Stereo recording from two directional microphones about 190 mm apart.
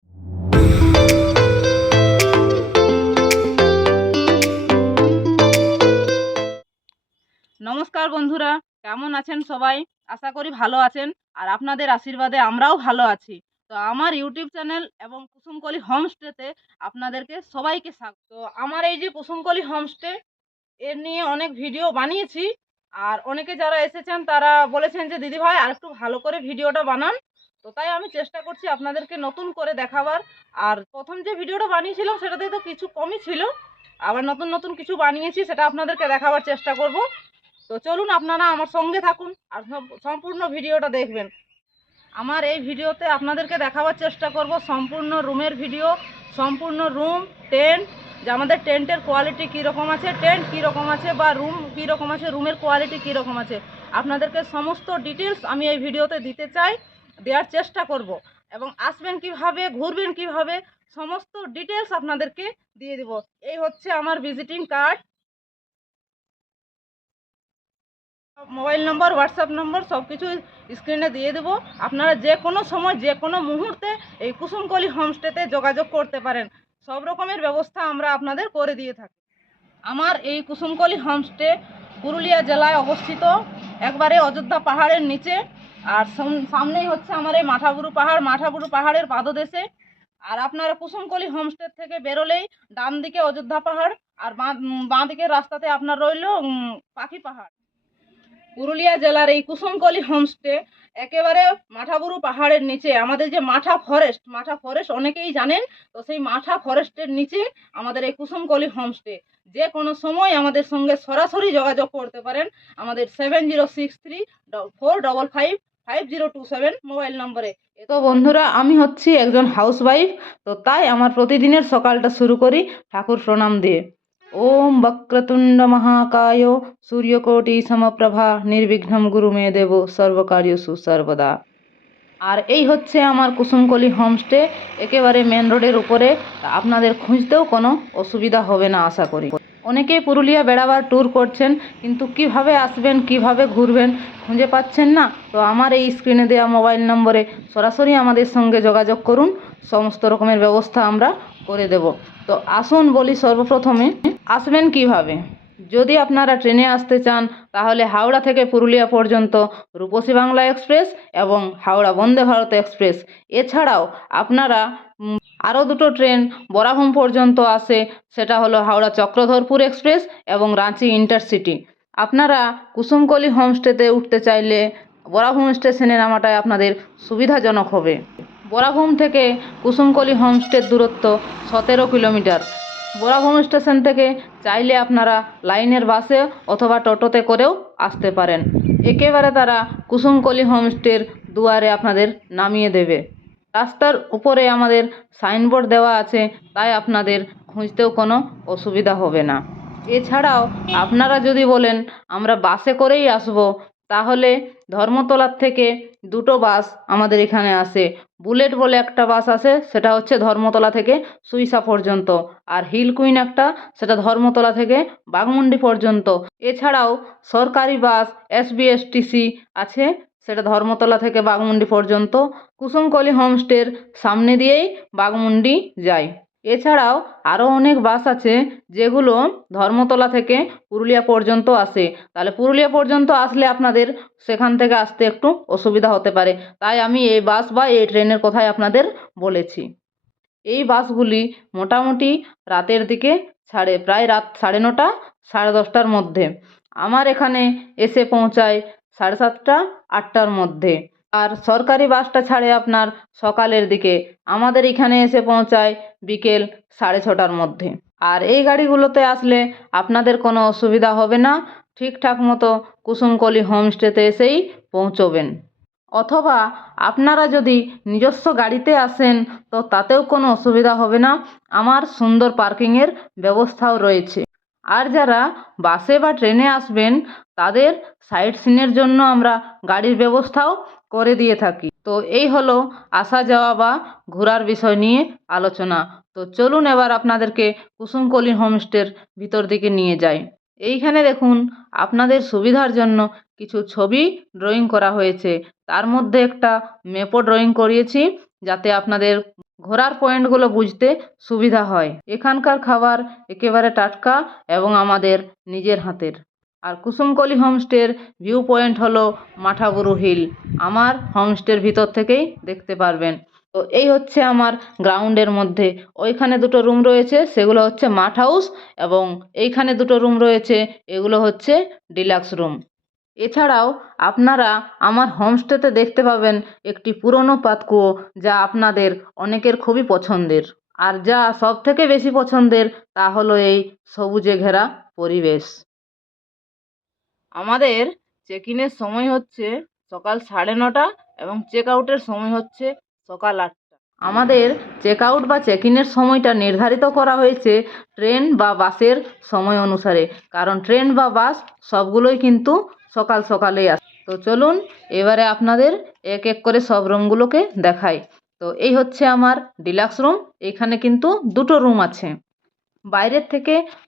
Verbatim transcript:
নমস্কার বন্ধুরা, কেমন আছেন সবাই? আশা করি ভালো আছেন আর আপনাদের আশীর্বাদে আমরাও ভালো আছি। তো আমার ইউটিউব চ্যানেল এবং কুসুমকলি হোমস্টেতে আপনাদেরকে সবাইকে স্বাগত। তো আমার এই যে কুসুমকলি হোমস্টে এর নিয়ে অনেক ভিডিও বানিয়েছি আর অনেকে যারা এসেছেন তারা বলেছেন যে দিদি ভাই আর একটু ভালো করে ভিডিওটা বানান। তো তাই আমি চেষ্টা করছি আপনাদেরকে নতুন করে দেখাবার। আর প্রথম যে ভিডিওটা বানিয়েছিলাম সেটাতে তো কিছু কমই ছিল, আবার নতুন নতুন কিছু বানিয়েছি, সেটা আপনাদেরকে দেখাবার চেষ্টা করব। তো চলুন আপনারা আমার সঙ্গে থাকুন আর সম্পূর্ণ ভিডিওটা দেখবেন। আমার এই ভিডিওতে আপনাদেরকে দেখাবার চেষ্টা করব সম্পূর্ণ রুমের ভিডিও, সম্পূর্ণ রুম, টেন্ট, যে আমাদের টেন্টের কোয়ালিটি কীরকম আছে, টেন্ট কীরকম আছে, বা রুম কীরকম আছে, রুমের কোয়ালিটি কীরকম আছে, আপনাদেরকে সমস্ত ডিটেলস আমি এই ভিডিওতে দিতে চাই, দেওয়ার চেষ্টা করব। এবং আসবেন কিভাবে, ঘুরবেন কিভাবে, সমস্ত ডিটেলস আপনাদেরকে দিয়ে দেব। এই হচ্ছে আমার ভিজিটিং কার্ড, মোবাইল নম্বর, হোয়াটসঅ্যাপ নম্বর সব কিছু স্ক্রিনে দিয়ে দেবো। আপনারা যে কোনো সময় যে কোনো মুহূর্তে এই কুসুমকলি হোমস্টেতে যোগাযোগ করতে পারেন। সব রকমের ব্যবস্থা আমরা আপনাদের করে দিয়ে থাকি। আমার এই কুসুমকলি হোমস্টে পুরুলিয়া জেলায় অবস্থিত, একবারে অযোধ্যা পাহাড়ের নিচে। আর সামনেই হচ্ছে আমার এই মাঠাবুরু পাহাড়, মাঠাবুরু পাহাড়ের পাদদেশে। আর আপনারা কুসুমকলি হোমস্টে থেকে বেরোলেই ডান দিকে অযোধ্যা পাহাড় আর বাঁ দিকের রাস্তাতে আপনার রইল পাখি পাহাড়। পুরুলিয়া জেলার এই কুসুমকলি হোমস্টে একেবারে মাঠাবুরু পাহাড়ের নিচে। আমাদের যে মাঠা ফরেস্ট, মাঠা ফরেস্ট অনেকেই জানেন, তো সেই মাঠা ফরেস্টের নিচে আমাদের এই কুসুমকলি হোমস্টে। যে কোনো সময় আমাদের সঙ্গে সরাসরি যোগাযোগ করতে পারেন আমাদের seven zero six three four double five five zero two seven mobile নম্বরে। তো বন্ধুরা, আমি হচ্ছি একজন হাউসওয়াইফ, তো তাই আমার প্রতিদিনের সকালটা শুরু করি ঠাকুর প্রণাম দিয়ে। ওম বক্রতুণ্ড মহাকায় সূর্যকোটি সমপ্রভা নির্বিঘ্নম গুরু মে দেব সর্বকার্যসু সর্বদা। আর এই হচ্ছে আমার কুসুমকলি হোমস্টে, একেবারে মেন রোডের উপরে। আপনাদের খুঁজতেও কোনো অসুবিধা হবে না আশা করি। অনেকেই পুরুলিয়া বেড়াবার ট্যুর করছেন, কিন্তু কিভাবে আসবেন, কিভাবে ঘুরবেন খুঁজে পাচ্ছেন না, তো আমার এই স্ক্রিনে দেওয়া মোবাইল নম্বরে সরাসরি আমাদের সঙ্গে যোগাযোগ করুন, সমস্ত রকমের ব্যবস্থা আমরা করে দেব। তো আসুন বলি সর্বপ্রথমে আসবেন কিভাবে। যদি আপনারা ট্রেনে আসতে চান তাহলে হাওড়া থেকে পুরুলিয়া পর্যন্ত রূপসী বাংলা এক্সপ্রেস এবং হাওড়া বন্দে ভারত এক্সপ্রেস। এছাড়াও আপনারা আরও দুটো ট্রেন বরাভূম পর্যন্ত আসে, সেটা হলো হাওড়া চক্রধরপুর এক্সপ্রেস এবং রাঁচি ইন্টারসিটি। আপনারা কুসুমকলি হোমস্টেতে উঠতে চাইলে বরাভূম স্টেশনে নামাটাই আপনাদের সুবিধাজনক হবে। বরাভূম থেকে কুসুমকলি হোমস্টের দূরত্ব সতেরো কিলোমিটার। বোরাভং স্টেশন থেকে চাইলে আপনারা লাইনের বাসে অথবা টোটোতে করেও আসতে পারেন। একেবারে তারা কুসুমকলি হোমস্টের দুয়ারে আপনাদের নামিয়ে দেবে। রাস্তার উপরে আমাদের সাইনবোর্ড দেওয়া আছে, তাই আপনাদের খুঁজতেও কোনো অসুবিধা হবে না। এছাড়াও আপনারা যদি বলেন আমরা বাসে করেই আসব, তাহলে ধর্মতলার থেকে দুটো বাস আমাদের এখানে আসে। বুলেট বলে একটা বাস আসে, সেটা হচ্ছে ধর্মতলা থেকে সুইসা পর্যন্ত, আর হিল কুইন একটা, সেটা ধর্মতলা থেকে বাঘমুন্ডি পর্যন্ত। এছাড়াও সরকারি বাস এসবিএসটিসি আছে, সেটা ধর্মতলা থেকে বাঘমুন্ডি পর্যন্ত। কুসুমকলি হোমস্টের সামনে দিয়েই বাঘমুন্ডি যায়। এছাড়াও আরও অনেক বাস আছে যেগুলো ধর্মতলা থেকে পুরুলিয়া পর্যন্ত আসে। তাহলে পুরুলিয়া পর্যন্ত আসলে আপনাদের সেখান থেকে আসতে একটু অসুবিধা হতে পারে, তাই আমি এই বাস বা এই ট্রেনের কথাই আপনাদের বলেছি। এই বাসগুলি মোটামুটি রাতের দিকে ছাড়ে, প্রায় রাত সাড়ে নটা সাড়ে দশটার মধ্যে। আমার এখানে এসে পৌঁছায় সাড়ে সাতটা আটটার মধ্যে। আর সরকারি বাসটা ছাড়ে আপনার সকালের দিকে, আমাদের এখানে এসে পৌঁছায় বিকেল সাড়ে ছটার মধ্যে। আর এই গাড়িগুলোতে আসলে আপনাদের কোনো অসুবিধা হবে না, ঠিকঠাক মতো কুসুমকলি হোমস্টেতে এসেই পৌঁছবেন। অথবা আপনারা যদি নিজস্ব গাড়িতে আসেন তো তাতেও কোনো অসুবিধা হবে না, আমার সুন্দর পার্কিংয়ের ব্যবস্থাও রয়েছে। আর যারা বাসে বা ট্রেনে আসবেন তাদের সাইট সিনের জন্য আমরা গাড়ির ব্যবস্থাও করে দিয়ে থাকি। তো এই হলো আসা যাওয়া বা ঘোরার বিষয় নিয়ে আলোচনা। তো চলুন এবার আপনাদেরকে কুসুমকলি হোমস্টের ভিতর দিকে নিয়ে যাই। এইখানে দেখুন আপনাদের সুবিধার জন্য কিছু ছবি ড্রয়িং করা হয়েছে, তার মধ্যে একটা ম্যাপও ড্রয়িং করিয়েছি যাতে আপনাদের ঘোরার পয়েন্টগুলো বুঝতে সুবিধা হয়। এখানকার খাবার একেবারে টাটকা এবং আমাদের নিজের হাতের। আর কুসুমকলি হোমস্টের ভিউ পয়েন্ট হলো মাঠাবুরু হিল, আমার হোমস্টের ভিতর থেকেই দেখতে পারবেন। তো এই হচ্ছে আমার গ্রাউন্ডের মধ্যে, ওইখানে দুটো রুম রয়েছে, সেগুলো হচ্ছে মাঠ হাউস, এবং এইখানে দুটো রুম রয়েছে, এগুলো হচ্ছে ডিলাক্স রুম। এছাড়াও আপনারা আমার হোমস্টেতে দেখতে পাবেন একটি পুরনো পাতকুয়ো, যা আপনাদের অনেকের খুবই পছন্দের। আর যা সব থেকে বেশি পছন্দের তা হলো এই সবুজে ঘেরা পরিবেশ। আমাদের চেক ইনের সময় হচ্ছে সকাল সাড়ে নটা এবং চেক আউটের সময় হচ্ছে সকাল আটটা। আমাদের চেক আউট বা চেক ইনের সময়টা নির্ধারিত করা হয়েছে ট্রেন বা বাসের সময় অনুসারে, কারণ ট্রেন বা বাস সবগুলোই কিন্তু সকাল সকালেই আসে। তো চলুন এবারে আপনাদের এক এক করে সব রুমগুলোকে দেখাই। তো এই হচ্ছে আমার ডিলাক্স রুম, এখানে কিন্তু দুটো রুম আছে। বাইরের থেকে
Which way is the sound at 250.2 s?
10° left (ahead or behind).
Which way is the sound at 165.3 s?
15° left (ahead or behind).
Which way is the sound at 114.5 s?
10° right (ahead or behind).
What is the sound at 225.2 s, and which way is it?
Speech, 5° right (ahead or behind).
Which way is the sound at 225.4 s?
10° left (ahead or behind).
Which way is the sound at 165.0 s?
Centre (ahead or behind).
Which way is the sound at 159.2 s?
10° left (ahead or behind).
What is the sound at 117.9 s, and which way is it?
Speech, 15° left (ahead or behind).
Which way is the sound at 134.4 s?
35° left (ahead or behind).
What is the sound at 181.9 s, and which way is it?
A woman's voice, 5° left (ahead or behind).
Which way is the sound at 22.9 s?
Centre (ahead or behind).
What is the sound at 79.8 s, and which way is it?
Speech, centre (ahead or behind).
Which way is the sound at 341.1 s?
5° left (ahead or behind).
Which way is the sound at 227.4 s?
10° left (ahead or behind).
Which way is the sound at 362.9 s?
10° left (ahead or behind).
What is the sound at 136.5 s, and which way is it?
Speech, 15° left (ahead or behind).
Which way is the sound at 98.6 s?
10° right (ahead or behind).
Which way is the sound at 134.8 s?
10° left (ahead or behind).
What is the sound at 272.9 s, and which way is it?
A woman's voice, 10° left (ahead or behind).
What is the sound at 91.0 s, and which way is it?
A woman's voice, 5° right (ahead or behind).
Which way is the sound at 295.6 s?
Centre (ahead or behind).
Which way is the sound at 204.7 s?
5° left (ahead or behind).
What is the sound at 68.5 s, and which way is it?
A woman's voice, 5° right (ahead or behind).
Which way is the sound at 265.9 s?
20° left (ahead or behind).